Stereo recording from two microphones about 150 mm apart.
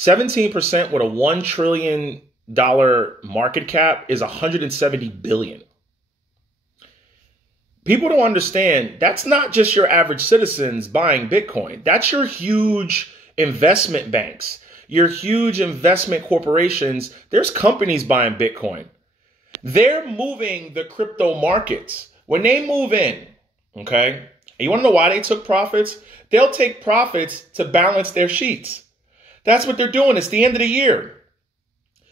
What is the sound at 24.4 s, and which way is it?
Speech, 10° right (ahead or behind).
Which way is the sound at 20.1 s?
10° right (ahead or behind).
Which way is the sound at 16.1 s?
15° right (ahead or behind).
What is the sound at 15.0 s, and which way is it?
Speech, 20° right (ahead or behind).